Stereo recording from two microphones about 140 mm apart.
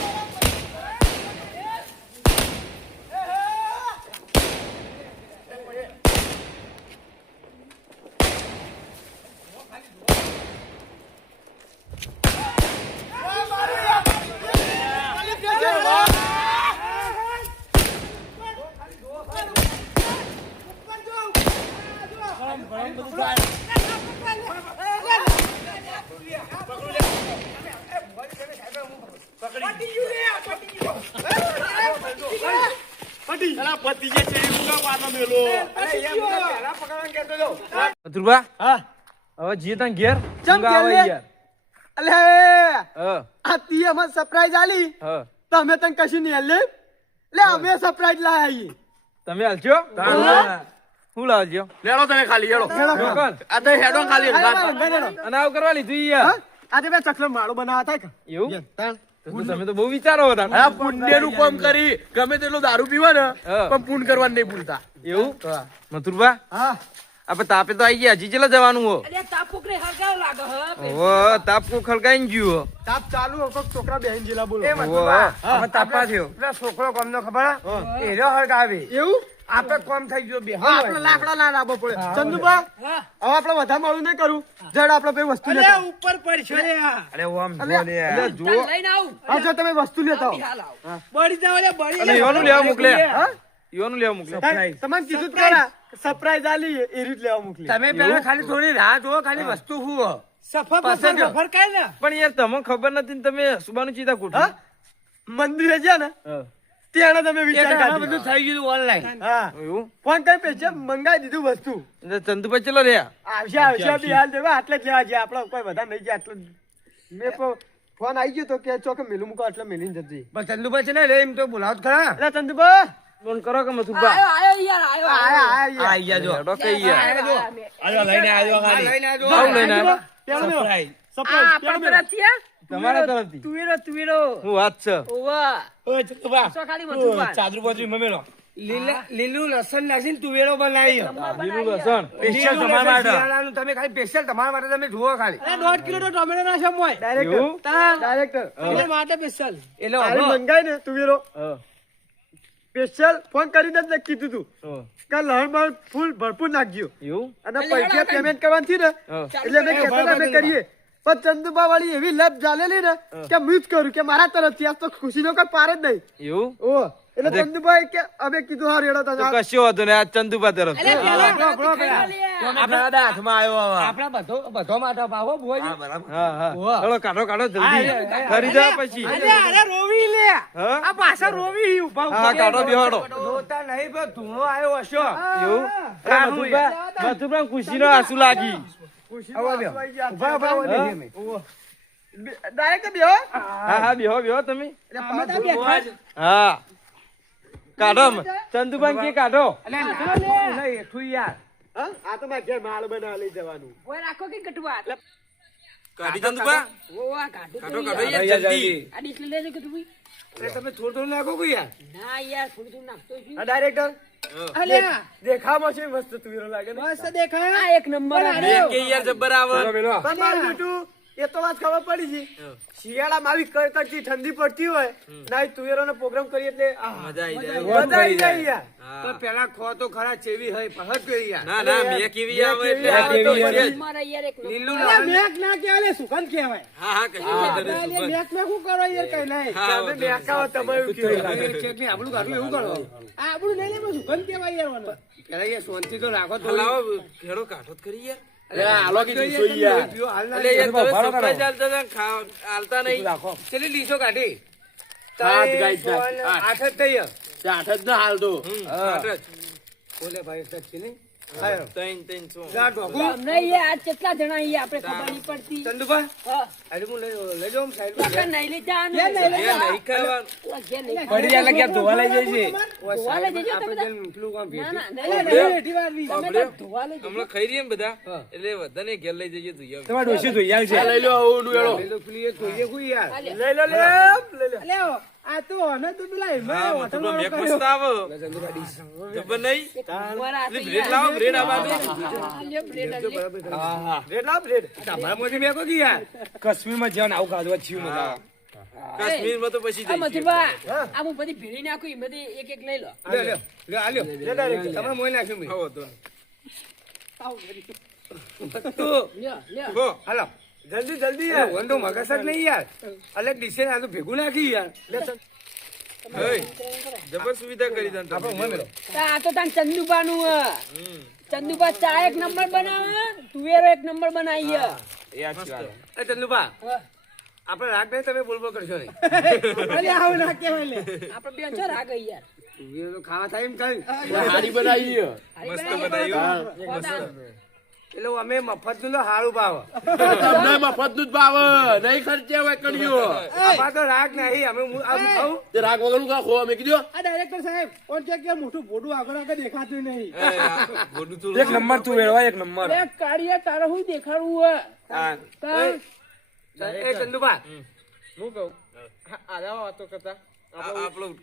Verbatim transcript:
ધ્રુવા હા હવે જી તને ઘેર ચમ ઘેર અલે આ તી અમે સરપ્રાઈઝ આલી તમે તને કશું નહીં લે લે અમે સરપ્રાઈઝ લાયા તમે આલજો હું લાવજો લેડો તમે ખાલી હેડો આ તો હેડો ખાલી અને આવ કરવા લીધું યાર આજે બે ચકલો માળો બનાવવા થાય કે એવું તમે તો બહુ વિચારો હતા પુણ્યનું કામ કરી ગમે તેટલો દારૂ પીવા ને પણ પુણ્ય કરવાનું નહીં ભૂલતા એવું મથુરભા હા આપણે તાપે તો આવી ગયા હજી ચેલા જવાનું હો તાપ કોકરે હલગાવ લાગે હો તાપ કો ખલગાઈ ગયો તાપ ચાલુ હો છોકરા બેહીન જેલા બોલો એ મથુરભા અમે તાપા થયો પેલા છોકરો કોમનો ખબર એ રહ્યો હલગાવે એવું આપે કોમ થઈ ગયો બે હા આપણે લાકડા ના લાવવો પડે ચંદુબા હવે આપણે વધા માળું નહીં કરું જડ આપણે બે વસ્તુ લેતા અરે ઉપર પડશે રે અરે ઓમ જો લે અરે જો લઈને આવ હા જો તમે વસ્તુ લેતા આવો બળી જાવ લે બળી અરે યોનું લેવા મોકલે હા યોનું લેવા મોકલે તમને કીધું કરા સરપ્રાઈઝ આલી એ રીત લેવા મોકલે તમે પહેલા ખાલી થોડી રાહ જો ખાલી વસ્તુ હું સફા પાસે ફરકાય ને પણ યાર તમને ખબર નથી ને તમે સુબાનું ચીતા કુટ મંદિરે જા ને ત્યાં તમે વિચાર કાઢો બધું થઈ ગયું ઓનલાઈન હા એવું ફોન કરી પેચે મંગાઈ દીધું વસ્તુ ચંદુભાઈ ચલો રે આવશે આવશે બિહાર દેવા આટલે જ લેવા જાય આપણે કોઈ બધા નહીં જાય આટલો મે ફોન આવી ગયો તો કે ચોક મેલું મૂકો એટલે મેલીને જતી બસ ચંદુભાઈ છે ને રે એમ તો બોલાવત ખરા એટલે ચંદુભાઈ ફોન કરો કે મથુરભા આયો આયો યાર આયો આયો આયો આયા જો હેડો કે યાર આયો લઈને આયો ખાલી લઈને આયો લઈને આયો સરપ્રાઈઝ સરપ્રાઈઝ આપણે તરફથી તમારા તરફથી તુવેરો તુવેરો હું વાત છે ઓવા ઓય ચંદુભા સો ખાલી મથુરભા ચાદરુ બાજુ મમેલો લીલા લીલું લસણ નાખીને તુવેરો બનાવી લીલું લસણ સ્પેશિયલ તમારા માટે તમે ખાલી સ્પેશિયલ તમારા માટે તમે જુઓ ખાલી અરે દોઢ કિલો તો ટોમેટો નાખો મોય ડાયરેક્ટર ડાયરેક્ટર એટલે માટે સ્પેશિયલ એટલે હવે મંગાઈ ને તુવેરો સ્પેશિયલ ફોન કરી દે કીધું તું કે લહણ ફૂલ ભરપૂર નાખજો એવું અને પૈસા પેમેન્ટ કરવાની થી ને એટલે મેં કહેતા અમે કરીએ પણ ચંદુબા વાળી એવી લપ ચાલેલી ને કે મ્યુટ કરું કે મારા તરફથી આ તો ખુશી નો કોઈ પાર જ નહીં એવું ઓ એટલે ચંદુભાઈ કે અમે કીધું હા રેડો તો કશો હતો ને આ ચંદુબા તરફ આપણા હાથમાં આવ્યો આપણા બધો બધો માટે પાવો બોય હા હા ચલો કાઢો કાઢો જલ્દી કરી જા પછી અરે અરે રોવી લે આ પાછા રોવી ઉભા હા કાઢો બેહાડો જોતા નહીં પણ ધૂણો આવ્યો હશો એવું મથુરભા મથુરભા ખુશીનો આંસુ લાગી ખુશીનો આંસુ આવી ગયા ઉભા ઉભા ડાયરેક્ટ બેહો. હા હા બેહો બેહો તમે. હા કાઢો ચંદુભાઈ કે કાઢો. અલે એઠું યાર. હા આ તો માર ઘેર માલ બનાવ લઈ જવાનું. ઓય રાખો કે કટવા. કાઢી ચંદુભા. ઓવા કાઢો કાઢો યાર જલ્દી. આ ડીશ લઈ લેજો કટુભાઈ. અરે તમે થોડું થોડું નાખો કે યાર. ના યાર થોડું થોડું નાખતો છું. હા ડાયરેક્ટર. અલે દેખામાં છે મસ્ત તુવેરો લાગે ને. મસ્ત દેખાય. આ એક નંબર આવે. કે યાર જબર આવે. તમાર બેટું એ તો વાત ખબર પડી છે. શિયાળામાં આવી કડકડતી ઠંડી પડતી હોય ના તુવેરોનો પ્રોગ્રામ કરીએ એટલે મજા આવી જાય. મજા આવી જાય યાર. તો પેલા ખો તો ખરા ચેવી હોય પહત કેવી યાર. ના ના મે કેવી આવે એટલે મારા યાર એક લીલું મેક ના કેલે સુગંધ કહેવાય. હા હા કઈ મેક મે શું કરો યાર કઈ નહીં. તમે મેકાવ તમારું કેવું ચેક ને આપણું કાઢું એવું કરો. આ આપણું નહીં લે સુગંધ કહેવાય યાર મને. પેલા યાર શાંતિ તો રાખો તો લાવો ખેડો કાઢો જ કરી યાર. અરે આલો કે દીસો યાર. અલે યાર તમે સરપ્રાઈઝ આલતા તા ખાવ આલતા નહીં. ચલી લીસો કાઢી. સાત ગાઈ છે. આઠ જ થઈ. તે આઠ જ ના હાલ દો. આઠ જ. બોલે ભાઈ સચ્ચી નહીં. હાયો ત્રણ ત્રણ સો. જા ઢોકુ. નહીં યાર આ કેટલા જણા ઈ આપણે ખબર નહીં પડતી. ચંદુભા. હા. અરે હું લઈ લઈ જાઉં સાઈડ પર. નહીં લઈ જા. નહીં લઈ જા. નહીં ખાવા. પડી જાય કે ધોવા લઈ જાય છે. ધોવા લઈ જજો તમે. પેલું કામ ભેટી. ના ના નહીં ભેટી વારવી. તમે ધોવા લઈ જજો. હમણાં ખાઈ રીએ બધા. એટલે બધાને ઘેર લઈ જજો ધોયા. તમાર ડોશી ધોયા છે. લઈ લો ઓડું એળો. લઈ લો પ્લીઝ ધોઈએ કોઈ યાર. લઈ લો લે. લઈ લો. લેવો. આ તો ને તો પેલા મે હોટલમાં મેક મસ્ત આવો. ચંદુભાઈ જબર નહીં. બ્રેડ લાવો બ્રેડ આવા દે. લ્યો બ્રેડ આલે. હા હા બ્રેડ લાવ બ્રેડ. તમારા મોજી મેકો કી યાર. કાશ્મીરમાં જવાનું આવું ખાધવા છીયું મજા. કાશ્મીરમાં તો પછી જઈ. મજબા આ હું બધી ભેળી નાખું ઈ બધી એક એક લઈ લો. લે લે લે આલ્યો. લે ડાયરેક્ટ તમે મોઈ નાખ્યું મે. આવો તો. આવ કરી. તો લ્યો લ્યો. ગો હાલો. જલ્દી જલ્દી યાર. વંડો મગસક નહીં યાર. અલે ડીસે આ તો ભેગું નાખી યાર. લે હે જબર સુવિધા કરી દન આપણે મને આ તો તન ચંદુબાનું હમ ચંદુબા ચા એક નંબર બનાવે તુવેરો એક નંબર બનાવી હે એ આછી વાત એ ચંદુબા આપણે રાગ નહીં તમે બોલ બોલ કરશો નહીં અરે આવ ના કેવાય લે આપણે બેન છો રાગ યાર તુવેરો ખાવા થાય એમ કઈ હારી બનાવી હે મસ્ત બનાવી મસ્ત એટલે અમે મફત નું હારું ભાવ તમને મફત નું જ ભાવ નહીં ખર્ચે હોય કર્યો આ તો રાગ નહીં અમે આમ ખાવ તે રાગ વગર નું ખો અમે કીધું આ ડાયરેક્ટર સાહેબ ઓન ચેક કે મોટું બોડું આગળ આગળ દેખાતું નહીં બોડું તો એક નંબર તું વેળવા એક નંબર એક કાઢીએ તારે હું દેખાડવું હે હા એ ચંદુબા હું કહું આ જાવ વાતો કરતા આપણો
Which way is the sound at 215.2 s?
10° right (ahead or behind).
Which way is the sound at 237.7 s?
35° left (ahead or behind).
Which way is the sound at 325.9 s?
15° left (ahead or behind).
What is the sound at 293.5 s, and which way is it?
Speech, 35° right (ahead or behind).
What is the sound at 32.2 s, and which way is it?
Speech, 15° left (ahead or behind).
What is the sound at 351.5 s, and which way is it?
Speech, 25° right (ahead or behind).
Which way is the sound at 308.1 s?
15° left (ahead or behind).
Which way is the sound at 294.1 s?
20° right (ahead or behind).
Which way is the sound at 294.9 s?
20° left (ahead or behind).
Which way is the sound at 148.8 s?
65° right (ahead or behind).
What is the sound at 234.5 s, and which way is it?
Speech, 20° left (ahead or behind).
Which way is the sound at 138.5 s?
90° right.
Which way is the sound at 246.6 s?
10° left (ahead or behind).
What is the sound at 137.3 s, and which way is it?
Speech, 65° right (ahead or behind).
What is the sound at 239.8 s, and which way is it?
Speech, 10° right (ahead or behind).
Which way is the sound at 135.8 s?
60° right (ahead or behind).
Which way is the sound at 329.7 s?
20° left (ahead or behind).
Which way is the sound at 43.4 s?
30° left (ahead or behind).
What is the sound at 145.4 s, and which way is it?
Speech, 45° right (ahead or behind).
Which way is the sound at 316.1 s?
5° left (ahead or behind).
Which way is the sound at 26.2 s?
15° left (ahead or behind).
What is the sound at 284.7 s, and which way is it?
Speech, 15° left (ahead or behind).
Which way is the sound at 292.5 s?
5° left (ahead or behind).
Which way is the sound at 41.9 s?
25° left (ahead or behind).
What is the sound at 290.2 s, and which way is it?
Speech, centre (ahead or behind).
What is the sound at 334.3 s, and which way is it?
Speech, 35° right (ahead or behind).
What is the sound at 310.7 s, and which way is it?
Speech, 20° right (ahead or behind).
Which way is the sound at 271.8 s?
35° right (ahead or behind).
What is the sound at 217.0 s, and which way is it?
Speech, 25° left (ahead or behind).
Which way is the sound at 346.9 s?
30° left (ahead or behind).